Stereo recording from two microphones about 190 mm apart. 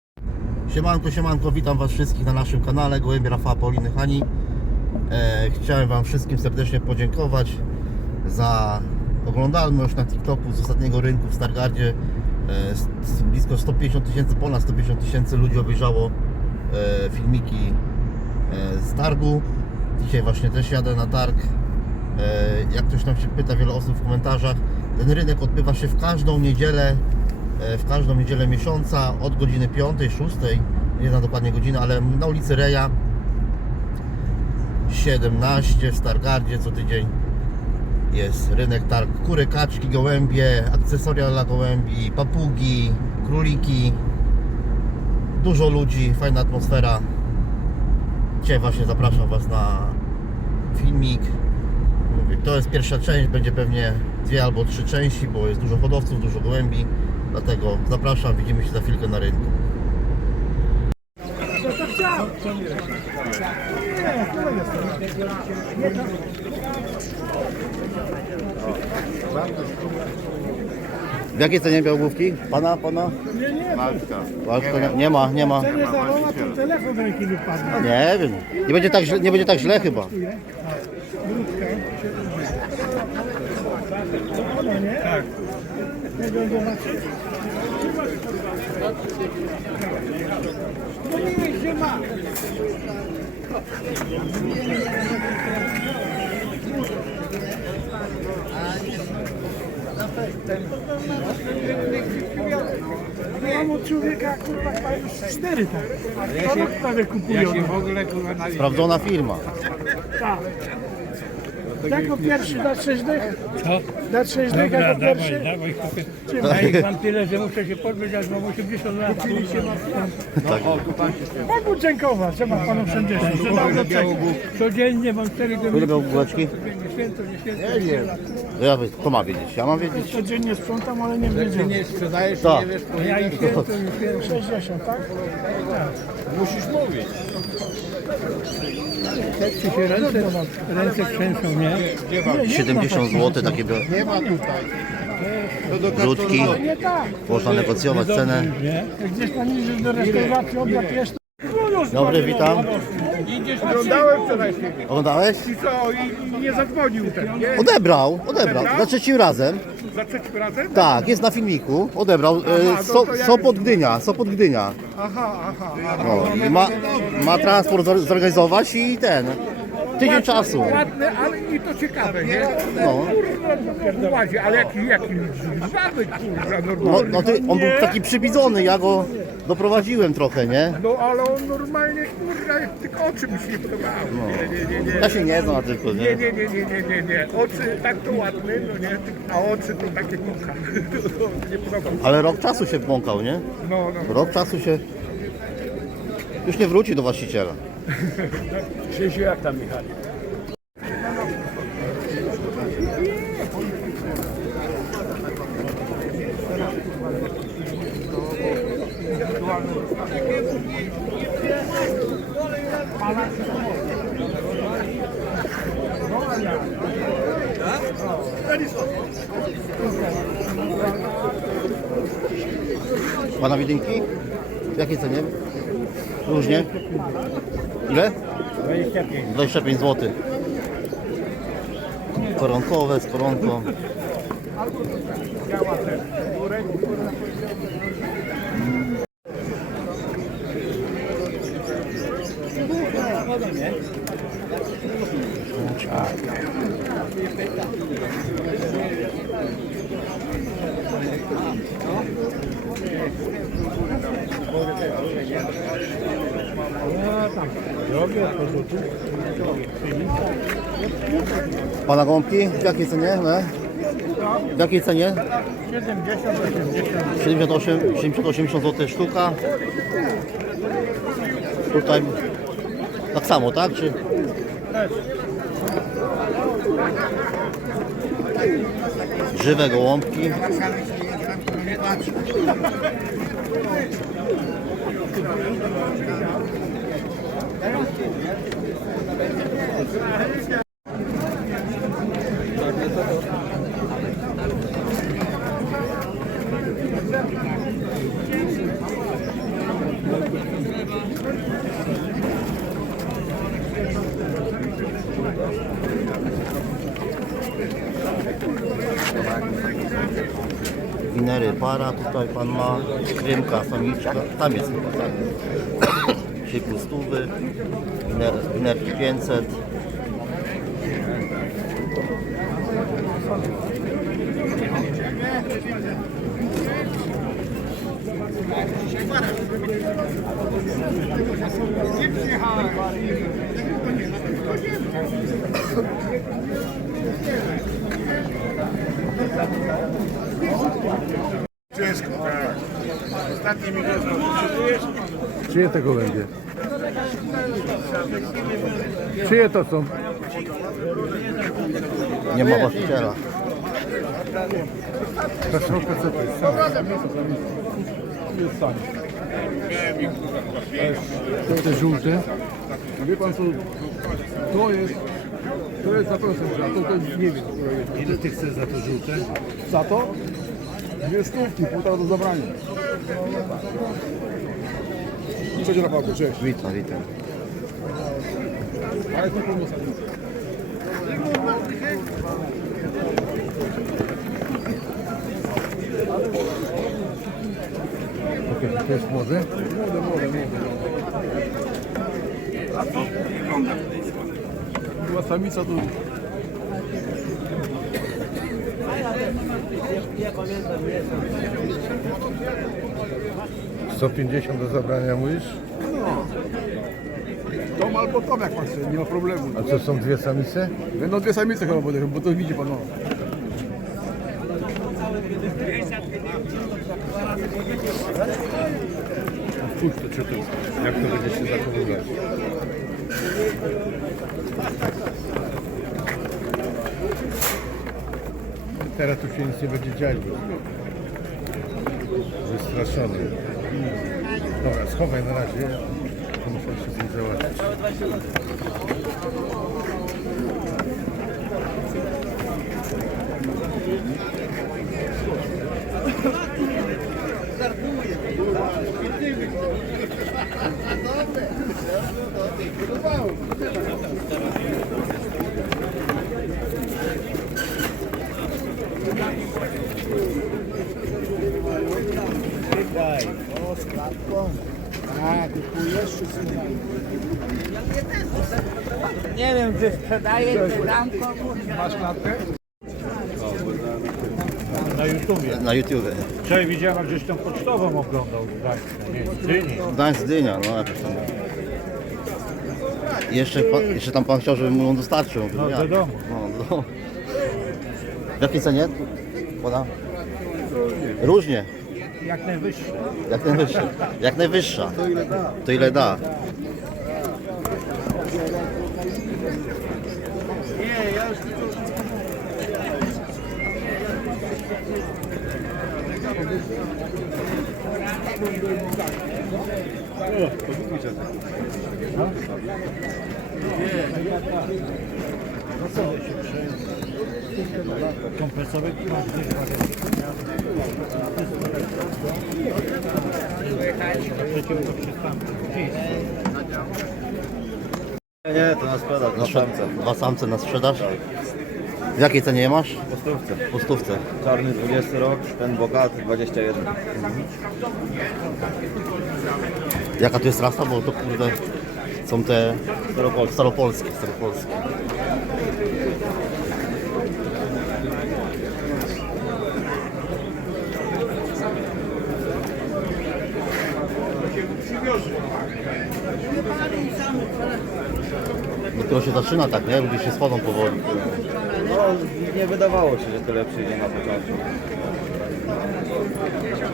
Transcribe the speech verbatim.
Siemanko, siemanko, witam Was wszystkich na naszym kanale Gołębie Rafała, Pauliny, Hani. e, Chciałem Wam wszystkim serdecznie podziękować za oglądalność na TikToku z ostatniego rynku w Stargardzie. e, Blisko sto pięćdziesiąt tysięcy, ponad sto pięćdziesiąt tysięcy ludzi obejrzało e, filmiki e, z targu. Dzisiaj właśnie też jadę na targ. e, Jak ktoś tam się pyta, wiele osób w komentarzach, ten rynek odbywa się w każdą niedzielę w każdą niedzielę miesiąca od godziny piątej, szóstej, nie znam dokładnie godziny, ale na ulicy Reja siedemnaście w Stargardzie co tydzień jest rynek, targ, kury, kaczki, gołębie, akcesoria dla gołębi, papugi, króliki, dużo ludzi, fajna atmosfera. Dzisiaj właśnie zapraszam Was na filmik. To jest pierwsza część, będzie pewnie dwie albo trzy części, bo jest dużo hodowców, dużo gołębi. Dlatego zapraszam, widzimy się za chwilkę na rynku. W jakiej cenie białogłówki? Pana, pana? Nie, nie. Malczka. Malczka nie, nie ma, nie ma. Telefon w ręki wypadł. Nie wiem. Nie będzie tak źle, nie będzie tak źle chyba. Tak. Mam od człowieka kurwa cztery tak. Ja się, prawie kupują. Ja się w ogóle kurwa na sprawdzona firma. Tak. Jako pierwszy dać sześć dych? Co? Dać sześć dych jako pierwszy? Dawaj, dawaj. Ja mam tyle, że muszę się podbyć, aż mam osiemdziesiąt lat. Tak. Mam podziękować, trzeba panu wszędzie. Codziennie mam cztery godziny. Ile białogłóweczki? Święto, nie święto. Ja, to ma wiedzieć, ja mam wiedzieć. Codziennie sprzątam, ale nie wiedziałem. Nie sprzedajesz, to nie wiesz, ja i święto, nie święto. sześćdziesiąt, tak? Tak. Musisz mówić. Tak ci się ręce, ręce trzęsą, nie? siedemdziesiąt złotych takie były. Nie ma tutaj. Brudki. Można negocjować cenę. Gdzieś pan idziesz do restauracji, obiad jest. Dobry, witam. Oglądałem wczoraj. Oglądałeś? I co? I nie zadzwonił ten, nie? Odebrał, odebrał. Za trzecim razem. Za trzecim razem? Tak, jest na filmiku. Odebrał. Aha, so, ja... Sopot Gdynia, Sopot Gdynia. Aha, aha. aha. No, ma, ma transport zorganizować i ten. Tydzień czasu. Ładne, ale i to ciekawe, nie? No. Kurwa, ale jaki, jaki żaby, kurwa, normalnie. No, no ty, on był taki przybidzony, ja go doprowadziłem trochę, nie? No ale on normalnie, kurwa, tylko oczy mi się podobały. No. Nie, nie, nie, nie. Ja się nie znam tylko, nie? Nie, nie, nie, nie, nie, nie, nie. Oczy tak to ładne, no nie? A oczy to takie kuka. Nie podoba. Ale rok czasu się wbłąkał, nie? No, no. Rok czasu się... Już nie wróci do właściciela. Krzysiu, jak tam, Michał? Pana widynki? W jakiej cenie? Różnie. Ile? dwadzieścia pięć złotych. Koronkowe z koronką. Pana gąbki? W jakiej cenie? Ne? W jakiej cenie? siedemdziesiąt osiem, osiemdziesiąt złotych sztuka. Tutaj tak samo, tak? Czy... Żywe gołąbki. Winery para, tutaj pan ma krymka, samiczka, tam jest chyba, tak? trzy pół stówy, winer, winerki pięćset. Ciężko, tak. Ostatni mi go czyje te gołębie? Czyje to są? Nie ma właściciela. Kaszałka co to jest? Jest sam. Te żółte? A wie pan co? To jest... To jest za proszę, to, to nie wiem. Ile ty chcesz za to żółte? Za to? Dwie stówki, półtora do zabrania. Cześć Rafałku, cześć. Witam, witam. Ale tu pomysł. Okej, to jest młode? Młode, młode, młode. Była samica tu. sto pięćdziesiąt do zabrania mówisz? No. Tom albo tom jak pan chce, nie ma problemu. A co, są dwie samice? Będą dwie samice chyba, bo to widzi pan. No. Puść to, czy to, jak to będzie się zachowywać? Teraz tu się nic nie będzie dziać, wystraszony. Dobra, schowaj na razie, to muszę jeszcze coś załatwić. O, z klatką. A, kupujesz czy sprzedajesz? Nie wiem, czy sprzedaję, czy dam komuś. Masz klatkę? Na YouTubie. Na YouTubie. Wczoraj widziałem, gdzieś tą pocztową oglądał w Gdyni. Gdańsk, Dynia, no jakoś tam. Jeszcze, pan, jeszcze tam pan chciał, żebym mu ją dostarczył. No, do domu. No, do... W jakiej cenie? Poda? Różnie. Jak najwyższa. Jak najwyższa. Jak najwyższa. To ile da? To ile da? Nie, ja już tylko... O, to no? Nie, no co się przejdzie? Kompresowy Nie, nie, to na sprzedaż, na samce. Dwa samce na sprzedaż? W jakiej cenie je masz? Po stówce. Po stówce. Czarny dwudziesty rok, ten bogaty dwadzieścia jeden. Mhm. Jaka to jest rasa? Bo to kurde są te staropolskie. Staropolskie, staropolskie. Dopiero się zaczyna tak, nie? Ludzie się schodzą powoli. No, nie wydawało się, że tyle przyjdzie na początku.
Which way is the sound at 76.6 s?
70° left (ahead or behind).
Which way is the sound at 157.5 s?
15° left (ahead or behind).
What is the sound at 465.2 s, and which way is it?
Vehicle, 45° right (ahead or behind).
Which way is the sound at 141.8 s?
25° right (ahead or behind).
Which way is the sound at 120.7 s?
40° right (ahead or behind).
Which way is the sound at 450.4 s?
50° right (ahead or behind).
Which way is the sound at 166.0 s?
10° left (ahead or behind).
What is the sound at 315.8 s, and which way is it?
Cough, 5° left (ahead or behind).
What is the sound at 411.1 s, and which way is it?
Speech, centre (ahead or behind).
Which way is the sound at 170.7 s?
65° left (ahead or behind).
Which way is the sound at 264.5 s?
10° left (ahead or behind).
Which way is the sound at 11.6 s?
Centre (ahead or behind).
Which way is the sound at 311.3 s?
Centre (ahead or behind).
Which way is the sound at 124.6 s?
45° left (ahead or behind).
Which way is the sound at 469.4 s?
30° right (ahead or behind).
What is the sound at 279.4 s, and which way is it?
Speech, centre (ahead or behind).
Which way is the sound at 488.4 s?
5° right (ahead or behind).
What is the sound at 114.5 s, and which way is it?
A man's voice, 75° left (ahead or behind).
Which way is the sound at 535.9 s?
30° right (ahead or behind).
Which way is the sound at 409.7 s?
15° left (ahead or behind).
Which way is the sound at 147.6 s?
5° left (ahead or behind).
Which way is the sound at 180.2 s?
5° right (ahead or behind).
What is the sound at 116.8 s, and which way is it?
A man's voice, 45° left (ahead or behind).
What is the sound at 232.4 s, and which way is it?
Speech, centre (ahead or behind).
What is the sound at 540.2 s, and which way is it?
Speech, 10° left (ahead or behind).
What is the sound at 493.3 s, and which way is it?
Speech, 10° right (ahead or behind).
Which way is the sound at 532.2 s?
10° left (ahead or behind).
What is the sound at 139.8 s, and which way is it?
A man's voice, 55° left (ahead or behind).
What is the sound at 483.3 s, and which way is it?
Speech, centre (ahead or behind).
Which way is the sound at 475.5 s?
Centre (ahead or behind).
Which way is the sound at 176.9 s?
10° left (ahead or behind).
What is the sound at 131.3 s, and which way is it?
A man's voice, 25° right (ahead or behind).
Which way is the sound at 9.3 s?
Centre (ahead or behind).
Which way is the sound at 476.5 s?
40° right (ahead or behind).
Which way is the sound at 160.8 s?
20° left (ahead or behind).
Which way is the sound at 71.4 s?
5° left (ahead or behind).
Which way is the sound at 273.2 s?
Centre (ahead or behind).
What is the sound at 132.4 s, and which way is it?
Speech, centre (ahead or behind).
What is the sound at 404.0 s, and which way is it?
Speech, 35° left (ahead or behind).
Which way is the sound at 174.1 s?
70° left (ahead or behind).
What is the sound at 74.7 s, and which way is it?
Speech, 5° left (ahead or behind).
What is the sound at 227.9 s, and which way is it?
Speech, 10° left (ahead or behind).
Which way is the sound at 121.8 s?
10° left (ahead or behind).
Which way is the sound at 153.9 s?
15° left (ahead or behind).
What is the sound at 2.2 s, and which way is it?
Speech, centre (ahead or behind).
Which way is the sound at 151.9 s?
10° left (ahead or behind).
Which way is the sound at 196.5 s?
5° left (ahead or behind).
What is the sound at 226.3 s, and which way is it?
Speech, 5° left (ahead or behind).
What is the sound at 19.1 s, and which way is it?
Speech, centre (ahead or behind).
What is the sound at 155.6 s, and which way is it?
Speech, 30° left (ahead or behind).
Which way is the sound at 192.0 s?
10° left (ahead or behind).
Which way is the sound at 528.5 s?
40° right (ahead or behind).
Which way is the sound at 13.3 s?
Centre (ahead or behind).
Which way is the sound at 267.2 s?
5° left (ahead or behind).